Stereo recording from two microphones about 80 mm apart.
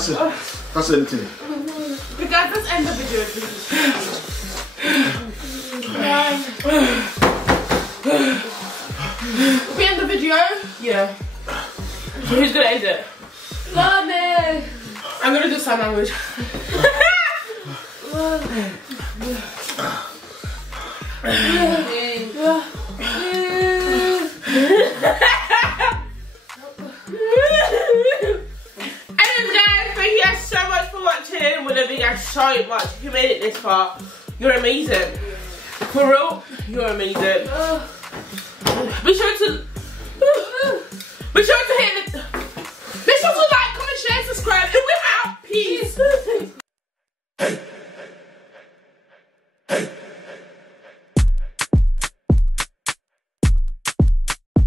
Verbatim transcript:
Hast du denn? Begann das Ende bedürftig. Nein. At the end of the video? Yeah. Who's gonna end it? Mommy! I'm gonna do sign language. We love you guys so much. If you made it this far, you're amazing. For real, you're amazing. Be sure to be sure to hit the be sure to like, comment, share, subscribe, and we're out. Peace. Hey. Hey.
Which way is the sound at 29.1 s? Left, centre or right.
Centre.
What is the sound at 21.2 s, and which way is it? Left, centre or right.
Speech, centre.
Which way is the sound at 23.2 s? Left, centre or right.
Centre.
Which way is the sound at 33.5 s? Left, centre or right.
Centre.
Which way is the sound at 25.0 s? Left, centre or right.
Centre.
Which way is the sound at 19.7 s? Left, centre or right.
Centre.